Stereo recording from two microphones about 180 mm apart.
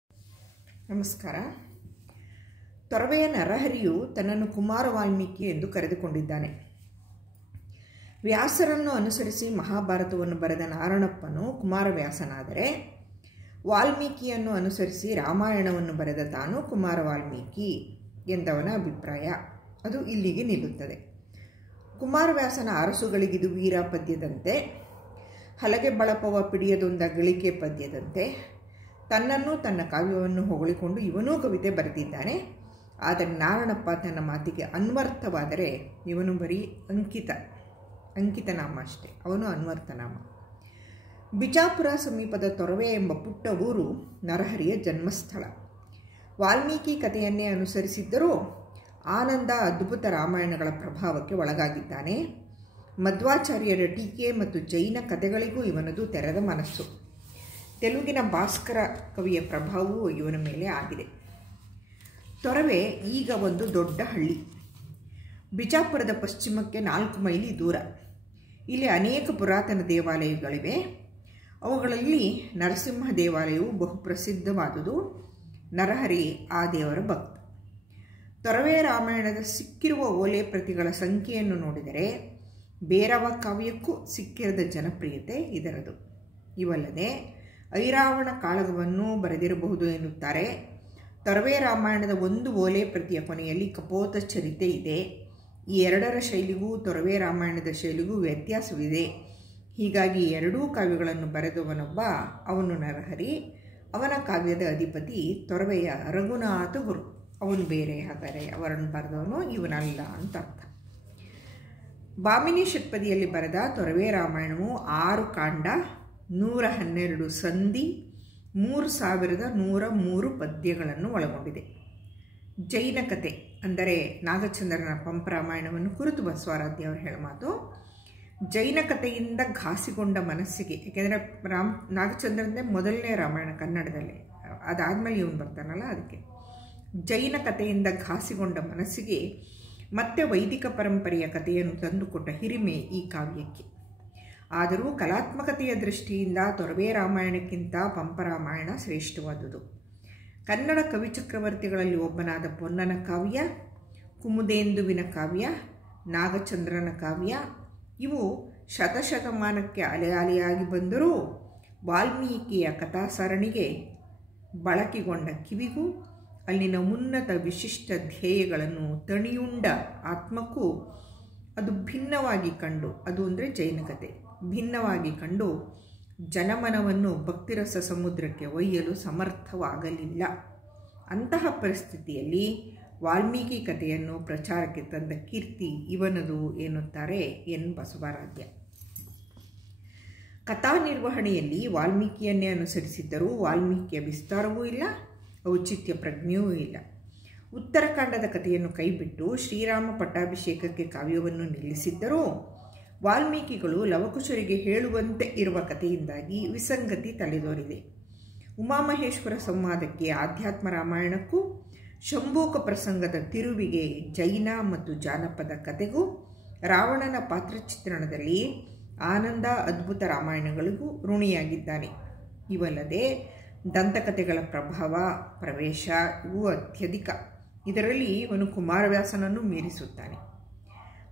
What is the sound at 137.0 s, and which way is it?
A woman's voice, 10° right (ahead or behind).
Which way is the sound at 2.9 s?
20° right (ahead or behind).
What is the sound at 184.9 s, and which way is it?
Speech, 10° right (ahead or behind).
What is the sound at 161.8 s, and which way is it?
Speech, 10° right (ahead or behind).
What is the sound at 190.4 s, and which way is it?
Speech, 15° right (ahead or behind).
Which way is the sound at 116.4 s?
15° right (ahead or behind).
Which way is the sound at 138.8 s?
10° right (ahead or behind).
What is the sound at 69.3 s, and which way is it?
A woman's voice, 15° right (ahead or behind).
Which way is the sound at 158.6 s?
10° right (ahead or behind).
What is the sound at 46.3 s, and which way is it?
A woman's voice, 20° right (ahead or behind).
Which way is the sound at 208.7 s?
15° right (ahead or behind).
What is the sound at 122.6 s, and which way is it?
A woman's voice, 10° right (ahead or behind).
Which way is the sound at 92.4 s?
20° right (ahead or behind).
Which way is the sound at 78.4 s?
20° right (ahead or behind).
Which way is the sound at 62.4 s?
15° right (ahead or behind).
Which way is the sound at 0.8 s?
15° right (ahead or behind).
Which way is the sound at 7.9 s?
20° right (ahead or behind).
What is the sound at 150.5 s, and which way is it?
Speech, 10° right (ahead or behind).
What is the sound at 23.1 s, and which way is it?
A woman's voice, 20° right (ahead or behind).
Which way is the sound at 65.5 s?
15° right (ahead or behind).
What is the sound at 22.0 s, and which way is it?
A woman's voice, 20° right (ahead or behind).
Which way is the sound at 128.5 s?
10° right (ahead or behind).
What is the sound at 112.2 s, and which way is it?
A woman's voice, 15° right (ahead or behind).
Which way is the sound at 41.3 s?
20° right (ahead or behind).